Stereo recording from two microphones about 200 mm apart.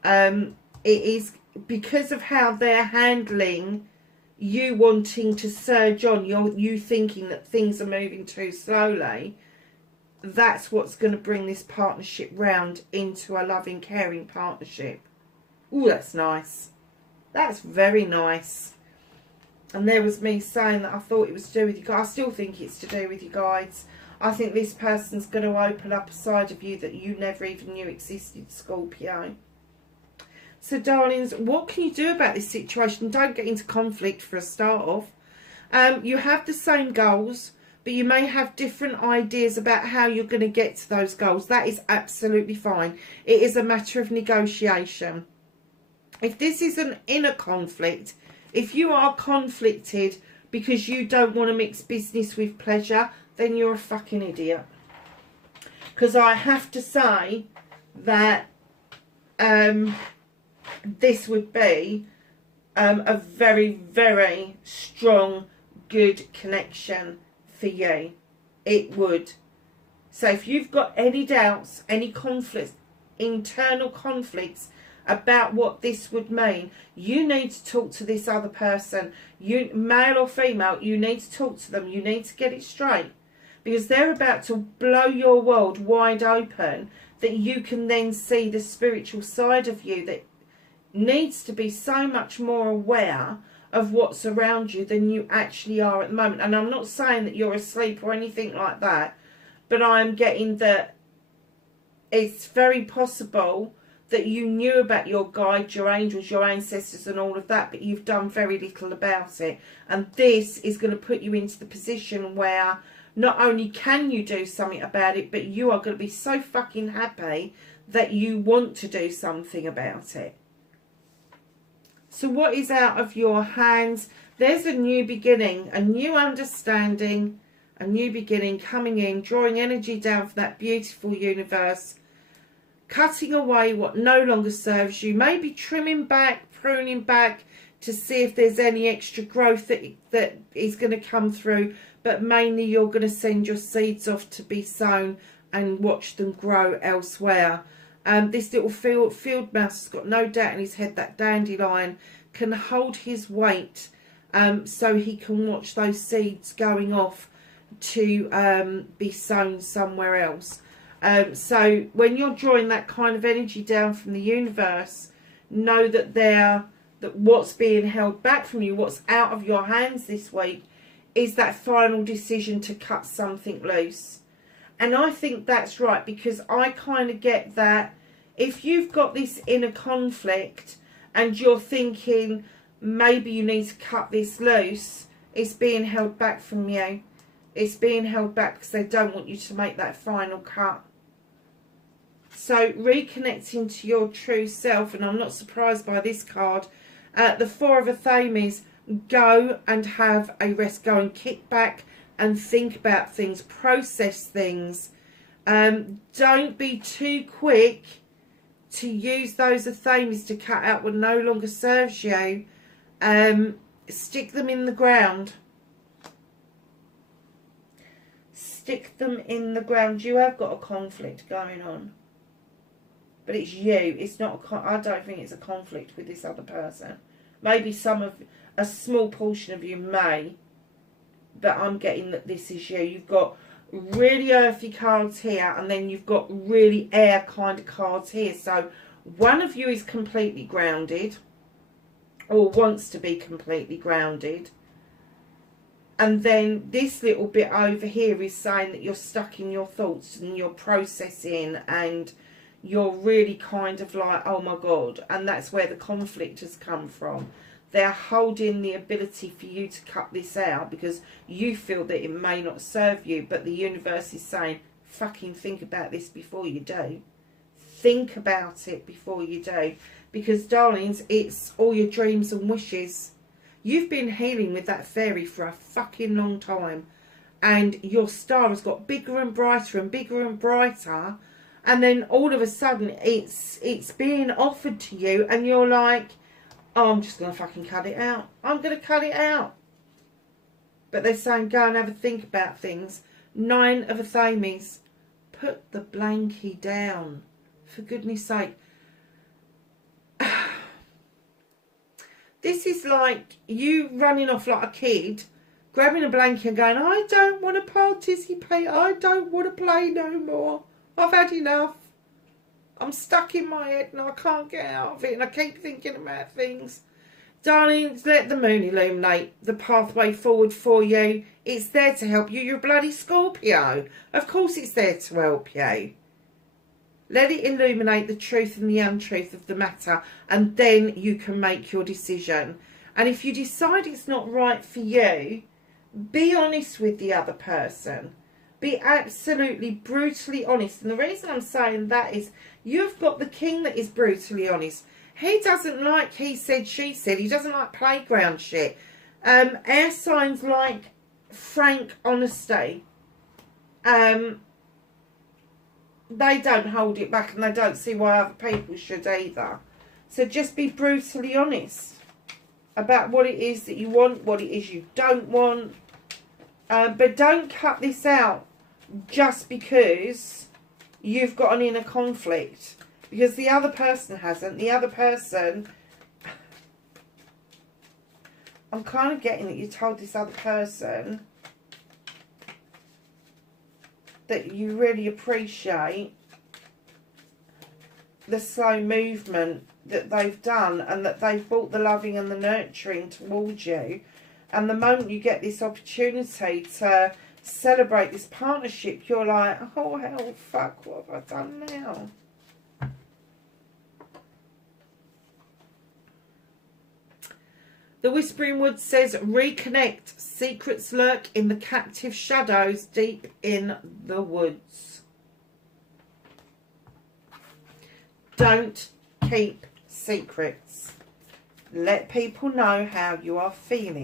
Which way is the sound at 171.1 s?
45° right (ahead or behind).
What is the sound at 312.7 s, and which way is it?
Speech, 50° right (ahead or behind).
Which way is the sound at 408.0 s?
50° right (ahead or behind).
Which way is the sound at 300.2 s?
50° right (ahead or behind).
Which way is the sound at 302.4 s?
50° right (ahead or behind).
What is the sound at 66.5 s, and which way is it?
Speech, 45° right (ahead or behind).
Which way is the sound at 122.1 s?
45° right (ahead or behind).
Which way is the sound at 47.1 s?
50° right (ahead or behind).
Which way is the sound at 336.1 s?
50° right (ahead or behind).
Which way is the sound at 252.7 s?
45° right (ahead or behind).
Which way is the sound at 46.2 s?
50° right (ahead or behind).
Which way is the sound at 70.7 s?
40° right (ahead or behind).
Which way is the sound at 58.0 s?
50° right (ahead or behind).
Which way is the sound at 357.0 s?
40° right (ahead or behind).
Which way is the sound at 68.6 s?
40° right (ahead or behind).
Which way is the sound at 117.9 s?
45° right (ahead or behind).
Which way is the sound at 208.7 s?
50° right (ahead or behind).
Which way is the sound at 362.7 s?
40° right (ahead or behind).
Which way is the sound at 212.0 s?
50° right (ahead or behind).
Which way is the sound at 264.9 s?
45° right (ahead or behind).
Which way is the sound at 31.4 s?
50° right (ahead or behind).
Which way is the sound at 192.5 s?
45° right (ahead or behind).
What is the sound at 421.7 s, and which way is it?
Speech, 40° right (ahead or behind).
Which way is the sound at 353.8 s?
50° right (ahead or behind).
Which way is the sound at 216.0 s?
Centre (ahead or behind).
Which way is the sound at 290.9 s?
50° right (ahead or behind).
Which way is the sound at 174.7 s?
45° right (ahead or behind).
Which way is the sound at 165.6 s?
50° right (ahead or behind).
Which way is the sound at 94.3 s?
45° right (ahead or behind).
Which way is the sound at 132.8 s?
50° right (ahead or behind).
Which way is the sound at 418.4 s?
45° right (ahead or behind).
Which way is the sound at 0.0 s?
50° right (ahead or behind).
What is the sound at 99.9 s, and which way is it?
Speech, 45° right (ahead or behind).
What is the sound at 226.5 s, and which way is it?
Speech, 40° right (ahead or behind).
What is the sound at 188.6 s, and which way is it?
A woman's voice, 45° right (ahead or behind).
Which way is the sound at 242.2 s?
45° right (ahead or behind).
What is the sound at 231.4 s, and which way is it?
Speech, 40° right (ahead or behind).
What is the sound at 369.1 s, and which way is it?
Speech, 40° right (ahead or behind).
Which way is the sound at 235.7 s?
50° right (ahead or behind).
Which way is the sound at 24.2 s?
45° right (ahead or behind).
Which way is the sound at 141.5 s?
50° right (ahead or behind).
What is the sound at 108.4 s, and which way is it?
Speech, 45° right (ahead or behind).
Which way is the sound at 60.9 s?
50° right (ahead or behind).